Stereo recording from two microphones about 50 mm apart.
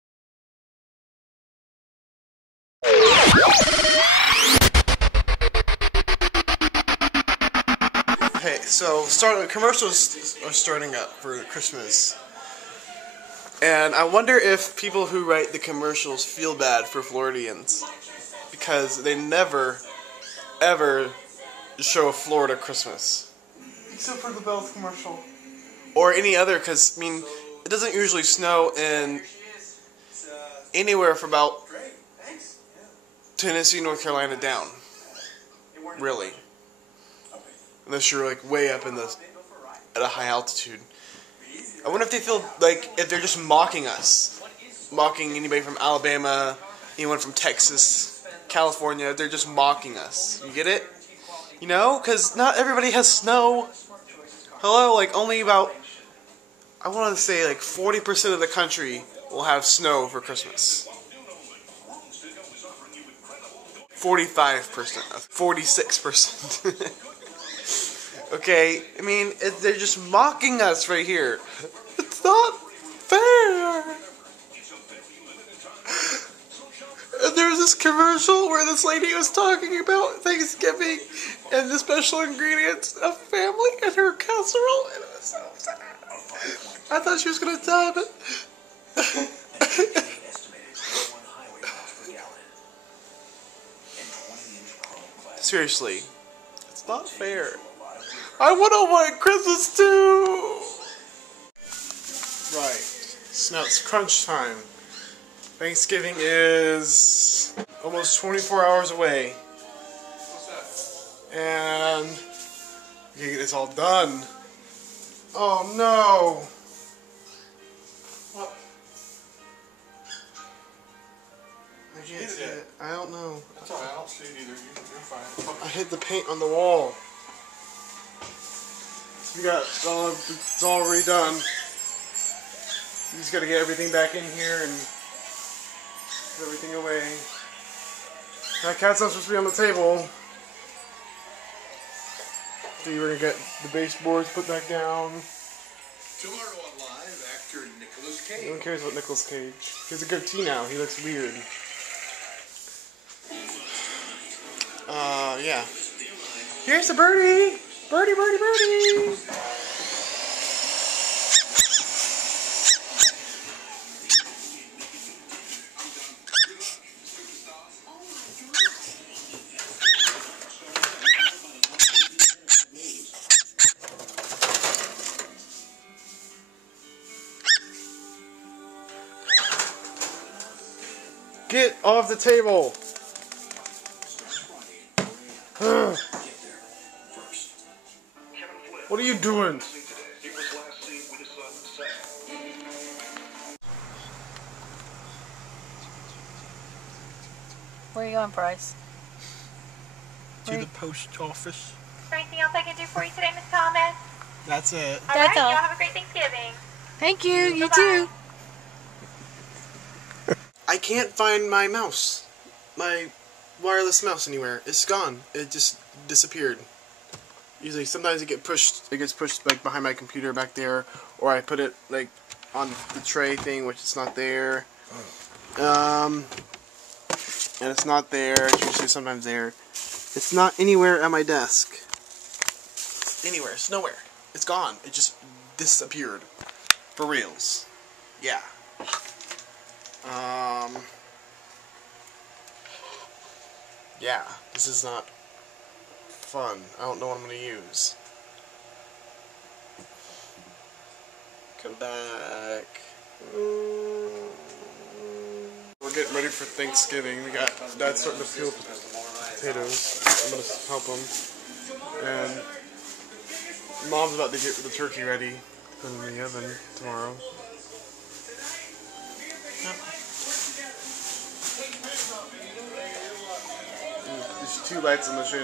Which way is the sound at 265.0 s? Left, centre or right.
Left.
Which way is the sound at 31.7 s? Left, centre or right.
Left.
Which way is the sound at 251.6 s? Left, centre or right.
Centre.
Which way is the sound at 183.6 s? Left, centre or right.
Left.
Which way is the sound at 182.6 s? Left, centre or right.
Left.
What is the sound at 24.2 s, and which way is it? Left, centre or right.
Speech, left.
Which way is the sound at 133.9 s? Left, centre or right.
Left.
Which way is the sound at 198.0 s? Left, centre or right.
Right.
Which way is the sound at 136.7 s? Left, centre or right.
Left.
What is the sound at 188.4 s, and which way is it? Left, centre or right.
Music, left.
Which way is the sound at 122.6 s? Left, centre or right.
Centre.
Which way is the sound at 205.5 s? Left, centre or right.
Centre.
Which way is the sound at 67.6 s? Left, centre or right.
Centre.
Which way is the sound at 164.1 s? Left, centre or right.
Centre.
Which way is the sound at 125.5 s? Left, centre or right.
Centre.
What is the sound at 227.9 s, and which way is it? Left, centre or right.
Speech, centre.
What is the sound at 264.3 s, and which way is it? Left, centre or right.
Speech, left.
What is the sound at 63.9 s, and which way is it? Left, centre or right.
Speech, centre.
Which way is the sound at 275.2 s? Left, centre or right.
Left.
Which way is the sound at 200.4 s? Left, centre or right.
Centre.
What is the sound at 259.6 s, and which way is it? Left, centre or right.
Speech, centre.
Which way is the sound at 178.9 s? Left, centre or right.
Left.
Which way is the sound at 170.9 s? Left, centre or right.
Centre.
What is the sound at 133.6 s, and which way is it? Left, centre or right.
Jingle bell, left.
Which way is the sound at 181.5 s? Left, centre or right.
Left.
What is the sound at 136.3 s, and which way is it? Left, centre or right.
Speech, left.